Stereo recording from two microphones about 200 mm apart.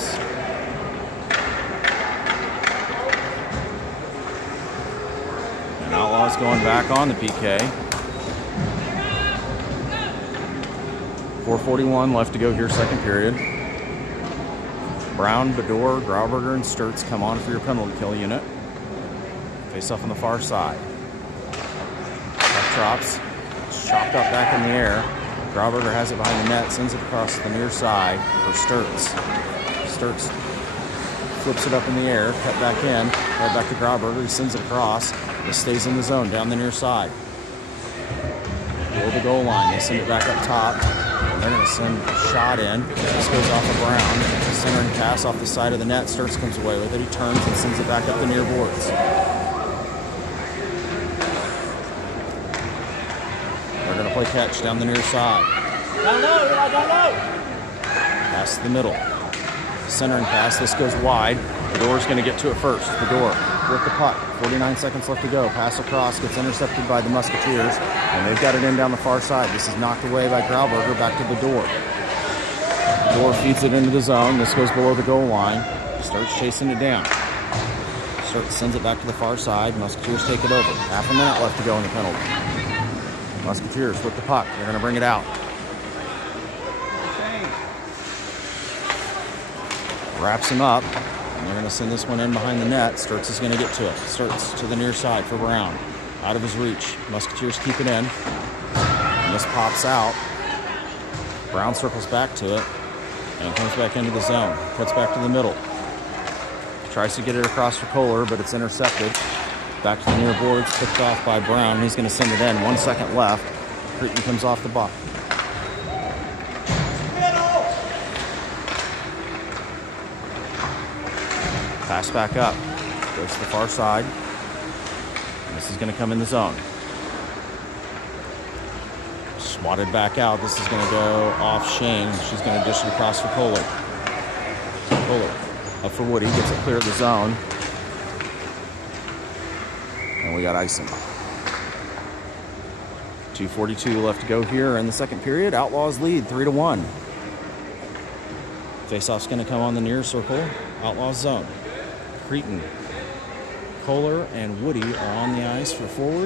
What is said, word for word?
And Outlaws going back on the P K. four forty-one left to go here, second period. Brown, Bedore, Grauberger, and Sturts come on for your penalty kill unit. Face off on the far side. Puck drops. It's chopped up back in the air. Grauberger has it behind the net, sends it across the near side for Sturts. Sturts flips it up in the air, cut back in, right back to Grauberger. He sends it across. It stays in the zone, down the near side. Below the goal line, they send it back up top. They're going to send a shot in. This goes off of Brown. Centering pass off the side of the net. Sturts comes away with it. He turns and sends it back up the near boards. They're going to play catch down the near side. Down low, down low. Pass to the middle. Centering pass. This goes wide. Bedore's going to get to it first. Bedore with the puck. forty-nine seconds left to go. Pass across. Gets intercepted by the Musketeers. And they've got it in down the far side. This is knocked away by Grauberger. Back to Bedore. Bedore feeds it into the zone. This goes below the goal line. Starts chasing it down. Starts sends it back to the far side. Musketeers take it over. Half a minute left to go in the penalty. Musketeers with the puck. They're going to bring it out. Wraps him up. And they're going to send this one in behind the net. Sturts is going to get to it. Sturts to the near side for Brown. Out of his reach. Musketeers keep it in. And this pops out. Brown circles back to it. And comes back into the zone. Cuts back to the middle. Tries to get it across for Kohler, but it's intercepted. Back to the near boards. Picked off by Brown. And he's going to send it in. One second left. Creighton comes off the block. Pass back up. Goes to the far side. And this is going to come in the zone. Swatted back out. This is going to go off Shane. She's going to dish it across for Kohler. Kohler up for Woody. Gets it clear of the zone. And we got icing. two forty-two left to go here in the second period. Outlaws lead three to one. Faceoff's going to come on the near circle. Outlaws zone. Creighton, Kohler, and Woody are on the ice for forward.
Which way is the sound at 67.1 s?
15° right (ahead or behind).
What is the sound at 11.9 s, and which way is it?
Speech, centre (ahead or behind).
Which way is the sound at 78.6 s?
30° right (ahead or behind).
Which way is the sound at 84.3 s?
10° right (ahead or behind).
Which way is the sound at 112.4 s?
5° right (ahead or behind).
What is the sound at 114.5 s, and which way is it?
Speech, 25° right (ahead or behind).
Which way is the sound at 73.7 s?
25° right (ahead or behind).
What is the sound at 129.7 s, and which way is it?
Speech, 30° left (ahead or behind).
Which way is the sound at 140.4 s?
15° right (ahead or behind).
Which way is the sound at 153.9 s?
45° left (ahead or behind).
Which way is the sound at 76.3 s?
40° right (ahead or behind).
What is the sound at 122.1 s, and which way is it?
Speech, centre (ahead or behind).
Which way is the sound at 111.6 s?
35° right (ahead or behind).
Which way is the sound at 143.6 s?
5° left (ahead or behind).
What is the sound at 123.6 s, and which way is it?
Speech, 10° left (ahead or behind).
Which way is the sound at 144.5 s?
15° left (ahead or behind).